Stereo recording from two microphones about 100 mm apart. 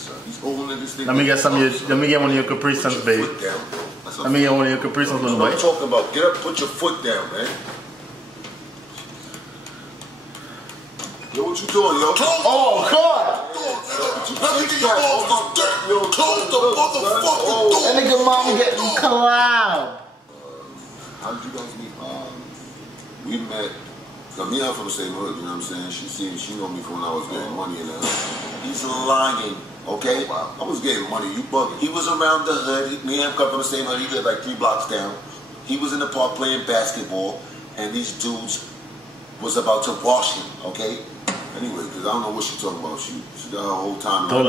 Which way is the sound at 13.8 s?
40° left (ahead or behind).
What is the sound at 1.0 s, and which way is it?
A man's voice, 10° right (ahead or behind).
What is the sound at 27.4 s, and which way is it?
A man's voice, 5° left (ahead or behind).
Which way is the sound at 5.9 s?
15° left (ahead or behind).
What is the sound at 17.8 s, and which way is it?
A man's voice, 15° right (ahead or behind).